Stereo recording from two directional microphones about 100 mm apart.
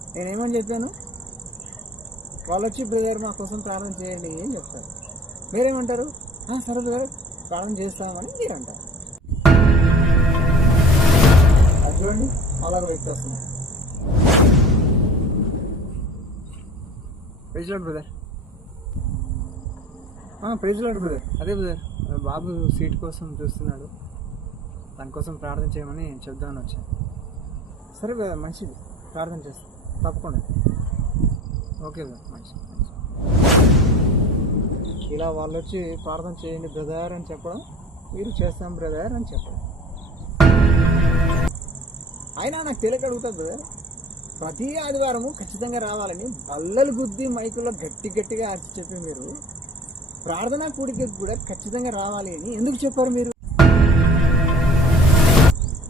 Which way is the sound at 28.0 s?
45° right (ahead or behind).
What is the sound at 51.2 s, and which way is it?
Speech, 90° right.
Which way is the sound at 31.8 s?
40° right (ahead or behind).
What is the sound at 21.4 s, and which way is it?
Speech, 35° right (ahead or behind).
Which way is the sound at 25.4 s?
30° right (ahead or behind).